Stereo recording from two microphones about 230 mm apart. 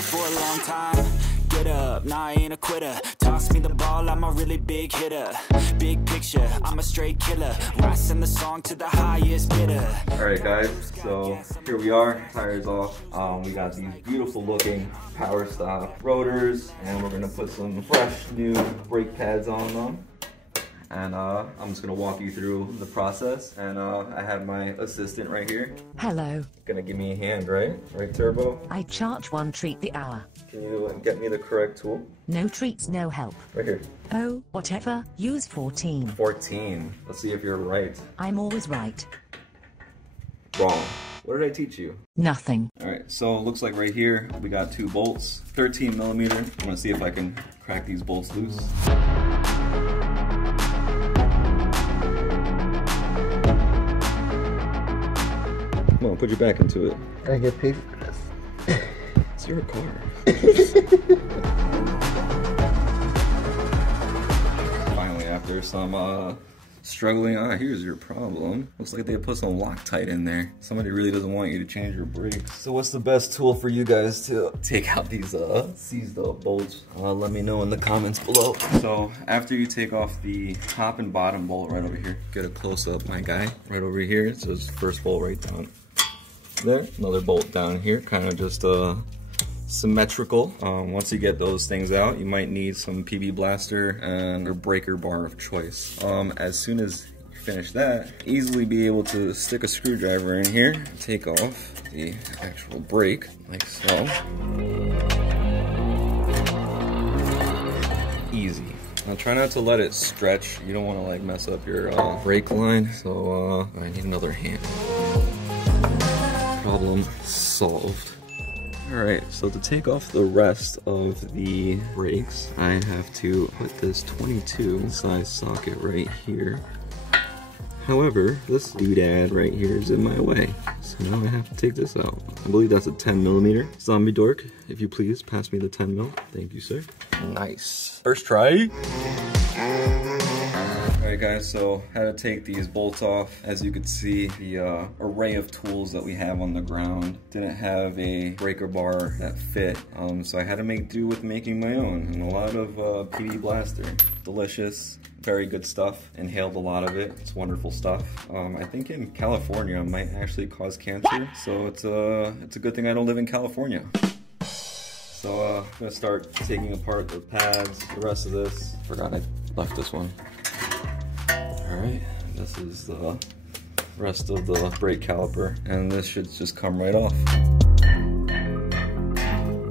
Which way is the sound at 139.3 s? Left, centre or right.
Centre.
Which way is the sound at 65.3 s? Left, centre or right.
Right.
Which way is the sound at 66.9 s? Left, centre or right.
Right.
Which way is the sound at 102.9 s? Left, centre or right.
Right.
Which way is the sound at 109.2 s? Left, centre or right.
Right.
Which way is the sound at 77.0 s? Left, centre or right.
Right.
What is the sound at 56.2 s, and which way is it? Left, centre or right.
Speech, centre.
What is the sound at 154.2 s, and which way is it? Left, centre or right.
Speech, right.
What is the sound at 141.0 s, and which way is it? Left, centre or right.
Speech, right.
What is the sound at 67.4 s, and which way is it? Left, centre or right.
Speech, right.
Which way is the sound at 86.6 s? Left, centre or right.
Right.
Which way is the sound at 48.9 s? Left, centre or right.
Centre.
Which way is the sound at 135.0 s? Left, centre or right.
Left.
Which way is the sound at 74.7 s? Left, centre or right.
Right.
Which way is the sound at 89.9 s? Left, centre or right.
Right.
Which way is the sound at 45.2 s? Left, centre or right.
Right.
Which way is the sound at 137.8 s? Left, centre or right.
Right.